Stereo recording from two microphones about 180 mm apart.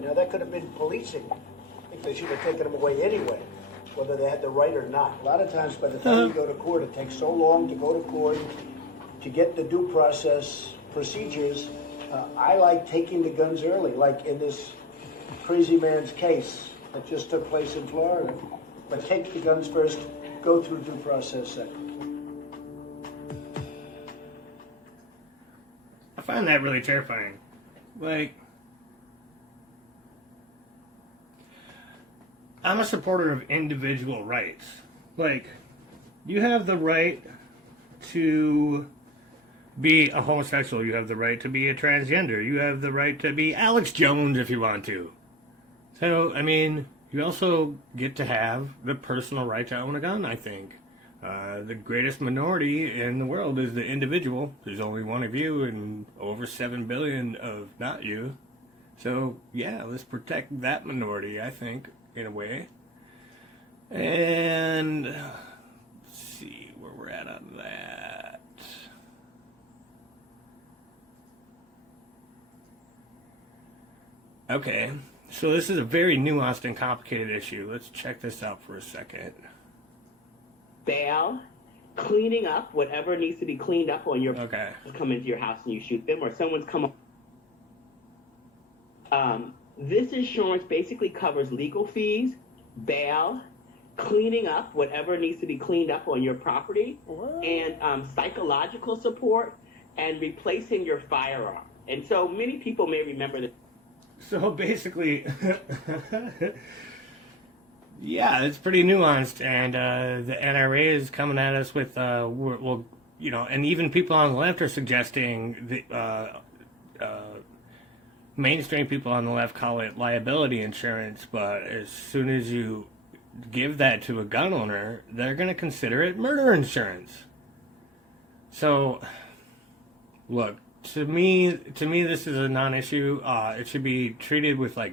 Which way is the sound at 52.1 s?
45° right (ahead or behind).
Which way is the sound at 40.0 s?
50° right (ahead or behind).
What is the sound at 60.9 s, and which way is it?
Speech, 40° right (ahead or behind).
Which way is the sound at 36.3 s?
60° right (ahead or behind).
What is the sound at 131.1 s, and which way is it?
Speech, 35° right (ahead or behind).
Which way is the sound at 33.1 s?
45° right (ahead or behind).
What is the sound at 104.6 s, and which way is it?
Speech, 50° right (ahead or behind).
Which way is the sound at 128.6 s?
45° right (ahead or behind).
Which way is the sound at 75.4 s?
45° right (ahead or behind).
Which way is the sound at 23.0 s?
50° left (ahead or behind).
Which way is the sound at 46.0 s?
45° right (ahead or behind).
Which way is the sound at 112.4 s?
40° right (ahead or behind).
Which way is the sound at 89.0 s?
55° left (ahead or behind).